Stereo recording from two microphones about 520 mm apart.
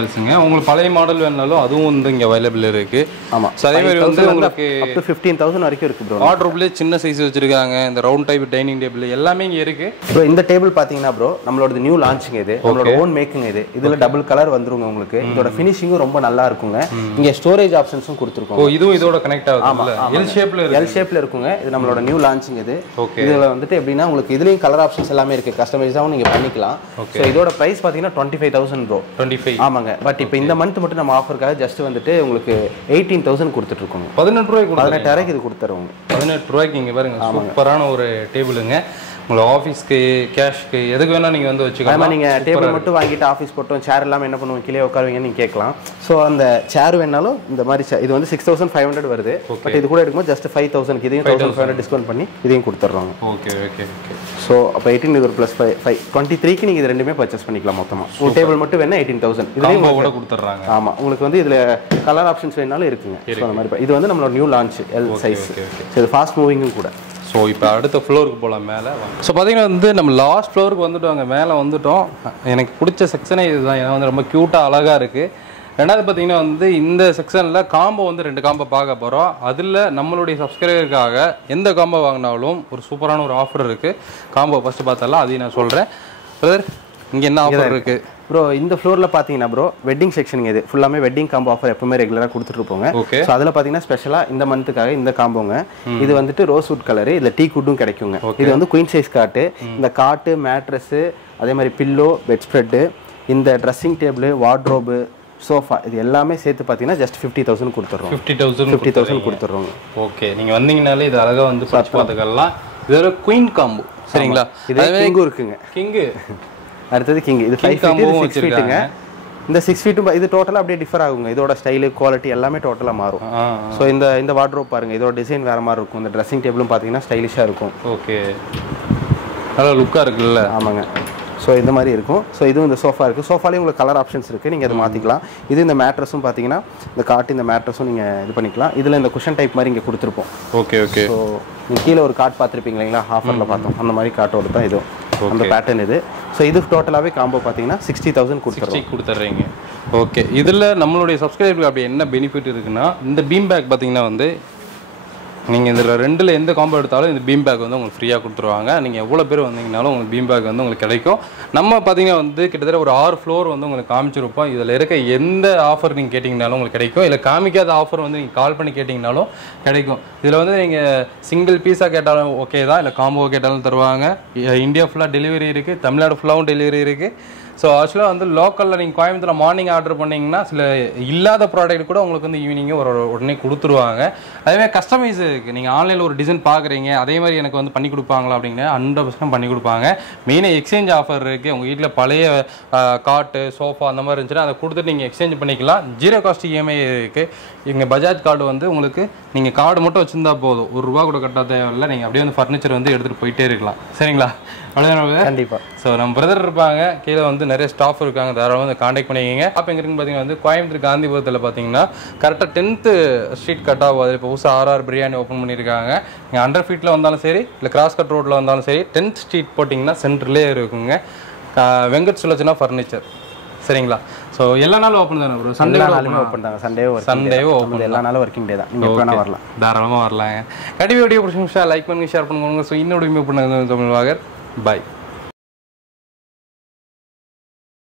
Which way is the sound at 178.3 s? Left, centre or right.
Right.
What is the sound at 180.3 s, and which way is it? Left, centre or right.
A man's voice, right.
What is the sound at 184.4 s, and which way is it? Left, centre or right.
Speech, right.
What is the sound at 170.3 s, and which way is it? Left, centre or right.
Speech, right.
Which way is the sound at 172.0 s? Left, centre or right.
Right.